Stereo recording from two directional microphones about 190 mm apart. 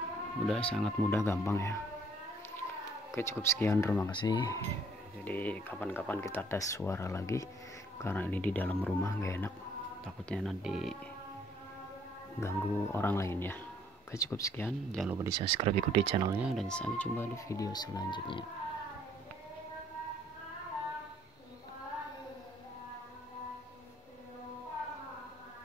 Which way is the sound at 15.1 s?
15° right (ahead or behind).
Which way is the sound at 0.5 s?
5° left (ahead or behind).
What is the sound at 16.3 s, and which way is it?
Speech, 5° right (ahead or behind).